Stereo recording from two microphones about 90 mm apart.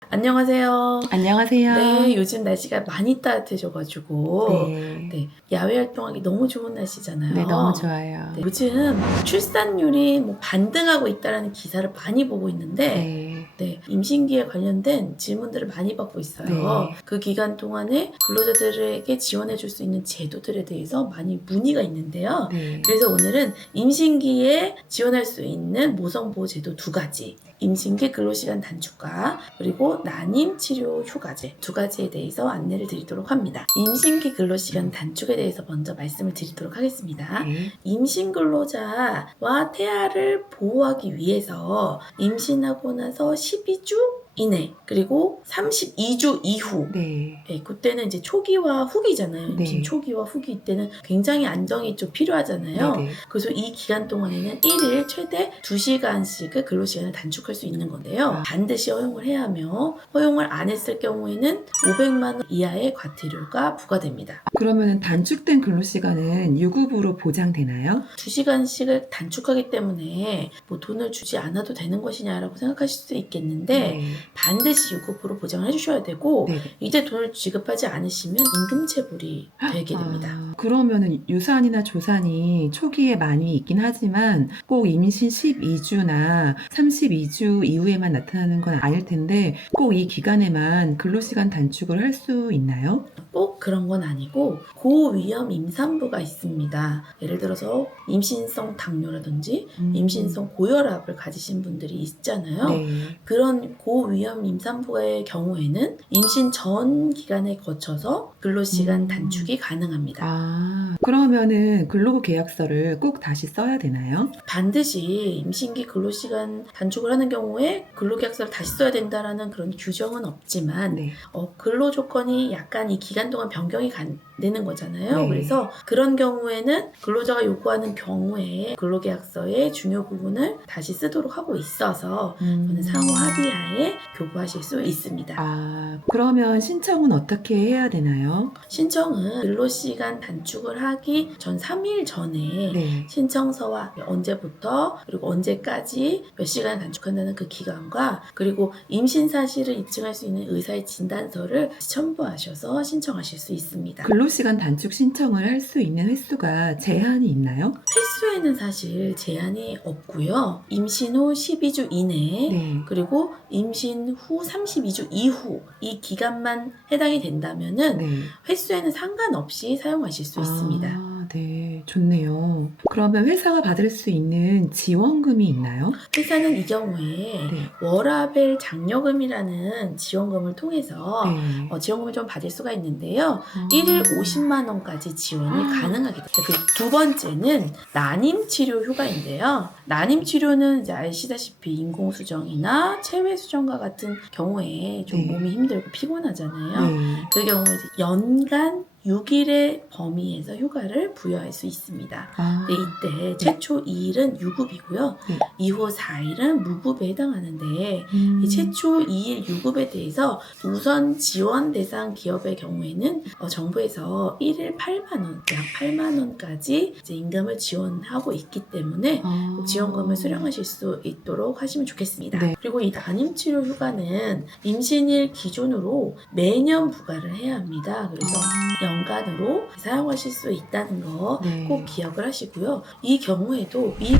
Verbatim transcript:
안녕하세요. 안녕하세요. 네, 요즘 날씨가 많이 따뜻해져가지고 네. 네, 야외 활동하기 너무 좋은 날씨잖아요. 네, 너무 좋아요. 네, 요즘 출산율이 뭐 반등하고 있다는 기사를 많이 보고 있는데 네. 네, 임신기에 관련된 질문들을 많이 받고 있어요. 네. 그 기간 동안에 근로자들에게 지원해 줄 수 있는 제도들에 대해서 많이 문의가 있는데요. 네. 그래서 오늘은 임신기에 지원할 수 있는 모성보호 제도 두 가지, 임신기 근로시간 단축과 그리고 난임 치료 휴가제 두 가지에 대해서 안내를 드리도록 합니다. 임신기 근로시간 단축에 대해서 먼저 말씀을 드리도록 하겠습니다. 네. 임신 근로자와 태아를 보호하기 위해서 임신하고 나서 십이 주 이내 그리고 삼십이 주 이후 네. 네, 그때는 이제 초기와 후기잖아요. 임신 네. 초기와 후기 때는 굉장히 안정이 좀 필요하잖아요. 네. 그래서 이 기간 동안에는 일 일 최대 두 시간씩의 근로시간을 단축할 수 있는 건데요. 아. 반드시 허용을 해야 하며 허용을 안 했을 경우에는 오백만 원 이하의 과태료가 부과됩니다. 그러면 단축된 근로시간은 유급으로 보장되나요? 두 시간씩을 단축하기 때문에 뭐 돈을 주지 않아도 되는 것이냐라고 생각하실 수 있겠는데 네. 반드시 유급으로 보장을 해주셔야 되고 네네. 이제 돈을 지급하지 않으시면 임금체불이 되게 됩니다. 아, 그러면은 유산이나 조산이 초기에 많이 있긴 하지만 꼭 임신 십이 주나 삼십이 주 이후에만 나타나는 건 아닐 텐데 꼭 이 기간에만 근로시간 단축을 할 수 있나요? 꼭 그런 건 아니고 고위험 임산부가 있습니다. 예를 들어서 임신성 당뇨라든지 음. 임신성 고혈압을 가지신 분들이 있잖아요. 네. 그런 고위험 임산부의 경우에는 임신 전 기간에 거쳐서 근로시간 음. 단축이 가능합니다. 아, 그러면은 근로부 계약서를 꼭 다시 써야 되나요? 반드시 임신기 근로시간 단축을 하는 경우에 근로계약서를 다시 써야 된다라는 그런 규정은 없지만 네. 어, 근로조건이 약간 이 기간 동안 변경이 가, 되는 거잖아요. 네. 그래서 그런 경우에는 근로자가 요구하는 경우에 근로계약서의 중요 부분을 다시 쓰도록 하고 있어서 음. 저는 상호 합의하에 교부하실 수 있습니다. 아, 그러면 신청은 어떻게 해야 되나요? 신청은 근로시간 단축을 하기 전 삼 일 전에 네. 신청서와 언제부터 그리고 언제까지 몇 시간 단축한다는 그 기간과 그리고 임신 사실을 입증할 수 있는 의사의 진단서를 첨부하셔서 신청하실 수 있습니다. 근로시간 단축 신청을 할 수 있는 횟수가 제한이 있나요? 횟수에는 사실 제한이 없고요. 임신 후 십이 주 이내 네. 그리고 임신 후 삼십이 주 이후 이 기간만 해당이 된다면은 네. 횟수에는 상관없이 사용하실 수 아, 있습니다. 네, 좋네요. 그러면 회사가 받을 수 있는 지원금이 있나요? 회사는 이 경우에 네. 워라밸 장려금이라는 지원금을 통해서 네. 어, 지원금을 좀 받을 수가 있는데요. 아. 일 일 오십만 원까지 지원이 아. 가능하게 됩니다. 그 두 번째는 난임치료 휴가인데요. 난임치료는 이제 아시다시피 인공수정이나 체외수정과 같은 경우에 좀 네. 몸이 힘들고 피곤하잖아요. 네. 그 경우에 이제 연간 육 일의 범위에서 휴가를 부여할 수 있습니다. 아. 네, 이때 최초 이 일은 유급이고요. 네. 이후 사 일은 무급에 해당하는데 음. 이 최초 이 일 유급에 대해서 우선 지원 대상 기업의 경우에는 어, 정부에서 일 일 팔만 원, 약 팔만 원까지 이제 임금을 지원하고 있기 때문에 아. 지원금을 수령하실 수 있도록 하시면 좋겠습니다. 네. 그리고 이 난임치료 휴가는 임신일 기준으로 매년 부과를 해야 합니다. 그래서 아. 연간으로 사용하실 수 있다는 거 꼭 네. 기억을 하시고요. 이 경우에도 미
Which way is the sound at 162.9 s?
5° left (ahead or behind).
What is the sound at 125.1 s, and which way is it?
Speech, 15° right (ahead or behind).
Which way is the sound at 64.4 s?
20° right (ahead or behind).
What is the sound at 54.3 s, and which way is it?
Speech, 15° right (ahead or behind).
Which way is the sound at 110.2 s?
20° right (ahead or behind).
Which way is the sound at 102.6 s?
15° right (ahead or behind).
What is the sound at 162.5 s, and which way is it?
Speech, 20° right (ahead or behind).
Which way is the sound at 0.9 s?
10° right (ahead or behind).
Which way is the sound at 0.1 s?
Centre (ahead or behind).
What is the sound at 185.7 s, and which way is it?
Speech, 5° left (ahead or behind).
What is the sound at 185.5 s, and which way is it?
Speech, 20° right (ahead or behind).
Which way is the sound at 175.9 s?
Centre (ahead or behind).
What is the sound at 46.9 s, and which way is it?
Speech, 20° right (ahead or behind).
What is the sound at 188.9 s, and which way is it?
Speech, 15° right (ahead or behind).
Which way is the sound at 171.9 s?
20° right (ahead or behind).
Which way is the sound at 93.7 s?
Centre (ahead or behind).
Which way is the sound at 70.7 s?
5° left (ahead or behind).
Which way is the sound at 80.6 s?
20° right (ahead or behind).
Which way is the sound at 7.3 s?
10° right (ahead or behind).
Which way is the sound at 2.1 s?
Centre (ahead or behind).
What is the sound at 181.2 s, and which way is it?
Speech, 20° right (ahead or behind).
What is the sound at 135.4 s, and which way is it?
Speech, 20° right (ahead or behind).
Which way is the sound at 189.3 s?
Centre (ahead or behind).